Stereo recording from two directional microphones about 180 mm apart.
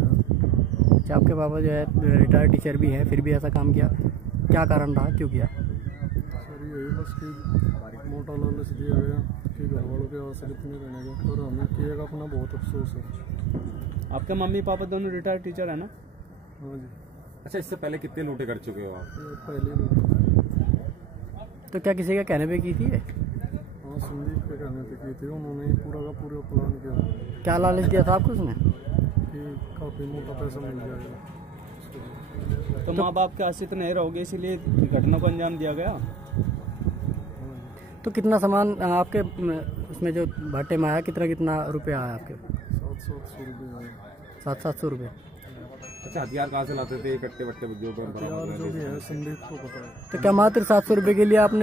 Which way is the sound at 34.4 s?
45° right (ahead or behind).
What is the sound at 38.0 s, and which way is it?
A man's voice, 10° right (ahead or behind).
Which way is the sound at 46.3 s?
50° right (ahead or behind).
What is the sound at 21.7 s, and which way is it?
Speech, 15° right (ahead or behind).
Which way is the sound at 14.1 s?
45° right (ahead or behind).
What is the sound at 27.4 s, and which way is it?
Speech, 15° right (ahead or behind).